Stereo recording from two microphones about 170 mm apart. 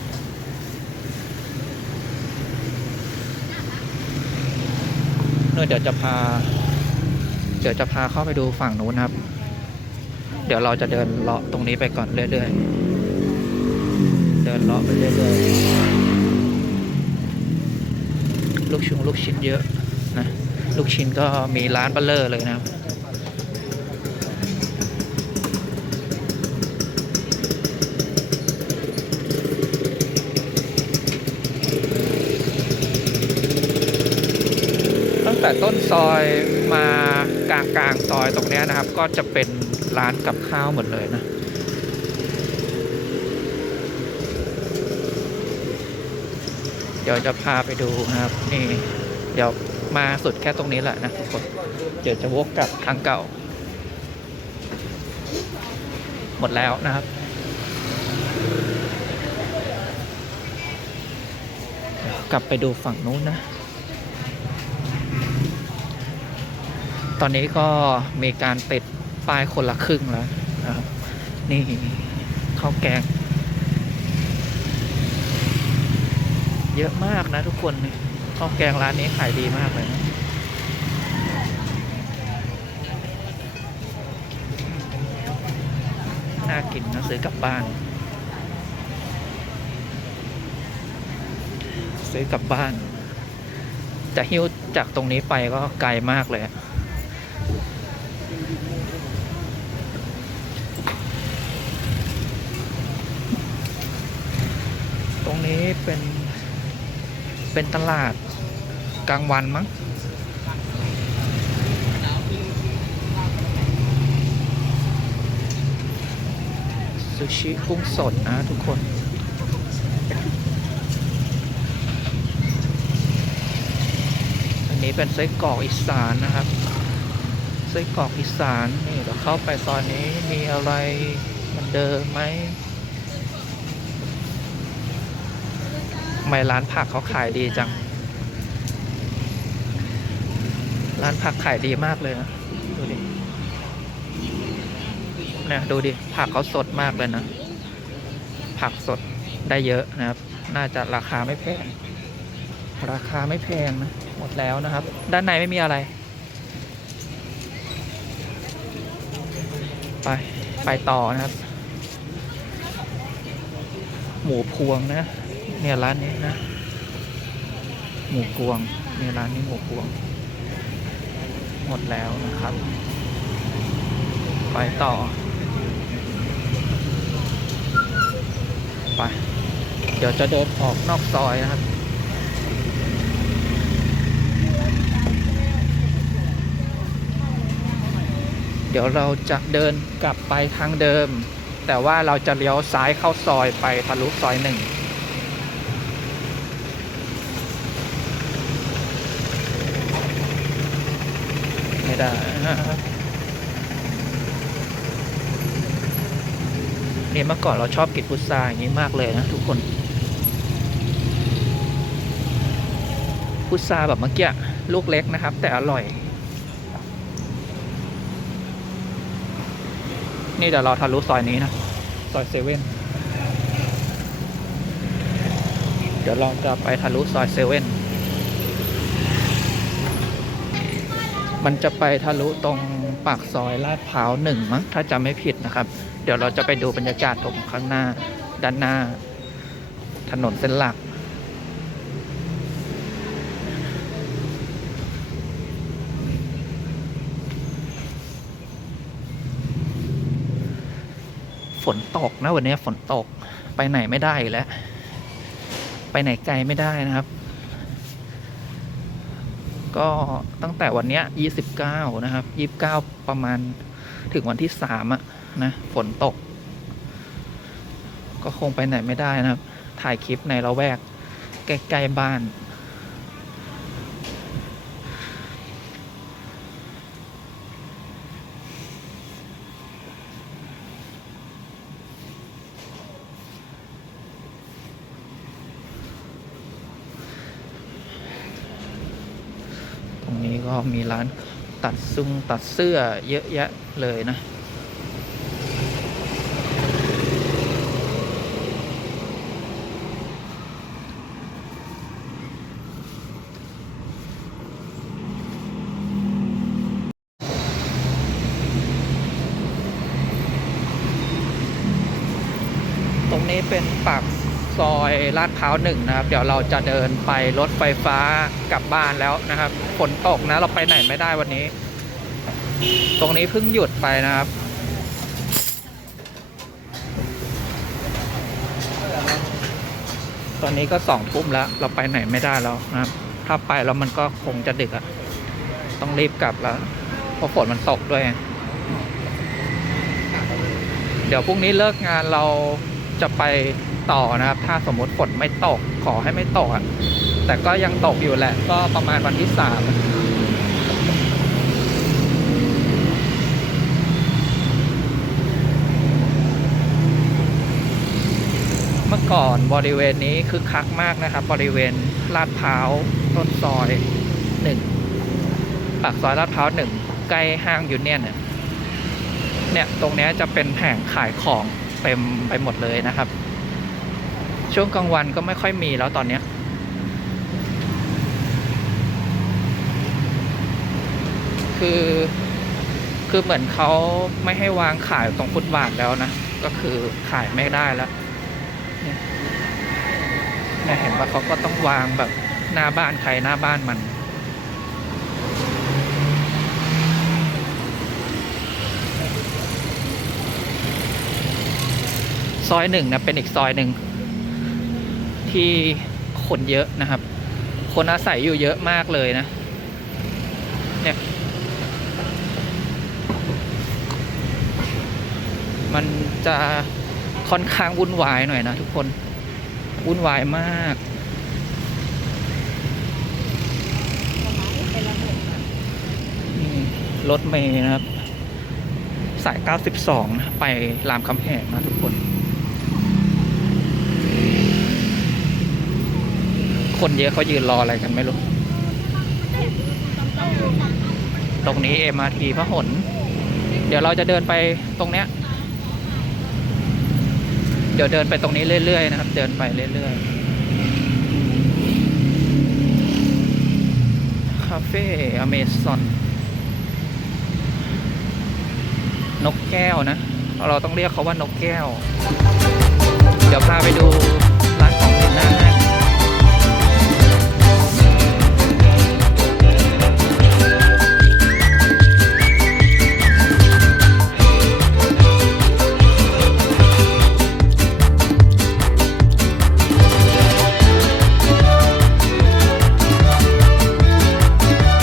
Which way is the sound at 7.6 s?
25° right (ahead or behind).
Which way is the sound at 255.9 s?
10° right (ahead or behind).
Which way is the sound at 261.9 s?
Centre (ahead or behind).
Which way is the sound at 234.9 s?
5° right (ahead or behind).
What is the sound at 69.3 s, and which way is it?
Speech, 15° right (ahead or behind).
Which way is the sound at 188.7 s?
15° right (ahead or behind).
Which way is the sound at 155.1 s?
10° right (ahead or behind).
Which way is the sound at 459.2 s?
20° left (ahead or behind).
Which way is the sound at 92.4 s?
Centre (ahead or behind).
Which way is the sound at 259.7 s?
10° right (ahead or behind).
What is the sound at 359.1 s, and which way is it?
Speech, 10° left (ahead or behind).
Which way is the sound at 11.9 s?
20° right (ahead or behind).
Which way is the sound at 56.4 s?
10° right (ahead or behind).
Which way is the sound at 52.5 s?
15° right (ahead or behind).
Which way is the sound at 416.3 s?
20° left (ahead or behind).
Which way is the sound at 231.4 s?
20° right (ahead or behind).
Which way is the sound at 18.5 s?
20° right (ahead or behind).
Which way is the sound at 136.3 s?
5° left (ahead or behind).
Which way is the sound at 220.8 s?
10° right (ahead or behind).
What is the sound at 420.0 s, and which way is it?
Speech, 25° left (ahead or behind).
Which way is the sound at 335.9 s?
15° left (ahead or behind).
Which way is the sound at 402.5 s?
15° left (ahead or behind).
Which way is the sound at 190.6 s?
20° right (ahead or behind).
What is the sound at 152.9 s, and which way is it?
Speech, 20° right (ahead or behind).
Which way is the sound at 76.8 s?
10° right (ahead or behind).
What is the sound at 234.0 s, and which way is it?
Speech, 20° right (ahead or behind).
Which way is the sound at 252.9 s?
25° right (ahead or behind).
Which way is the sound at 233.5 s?
40° right (ahead or behind).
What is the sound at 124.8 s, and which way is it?
Speech, 5° left (ahead or behind).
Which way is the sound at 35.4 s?
30° right (ahead or behind).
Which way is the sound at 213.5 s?
Centre (ahead or behind).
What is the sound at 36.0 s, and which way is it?
Speech, 15° right (ahead or behind).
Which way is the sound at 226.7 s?
Centre (ahead or behind).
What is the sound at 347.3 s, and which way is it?
Speech, 15° left (ahead or behind).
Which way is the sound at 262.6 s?
20° right (ahead or behind).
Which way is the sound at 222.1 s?
35° right (ahead or behind).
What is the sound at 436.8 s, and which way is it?
Speech, 10° left (ahead or behind).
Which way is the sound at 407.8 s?
10° left (ahead or behind).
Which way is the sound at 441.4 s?
15° left (ahead or behind).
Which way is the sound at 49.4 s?
20° right (ahead or behind).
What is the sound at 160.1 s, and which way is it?
Speech, 5° right (ahead or behind).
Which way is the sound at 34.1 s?
85° right.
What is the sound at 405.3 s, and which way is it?
Speech, 20° left (ahead or behind).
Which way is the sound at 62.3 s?
35° right (ahead or behind).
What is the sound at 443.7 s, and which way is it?
Speech, 25° left (ahead or behind).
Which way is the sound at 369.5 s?
20° left (ahead or behind).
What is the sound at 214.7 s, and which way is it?
Speech, 15° right (ahead or behind).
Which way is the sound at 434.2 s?
60° left (ahead or behind).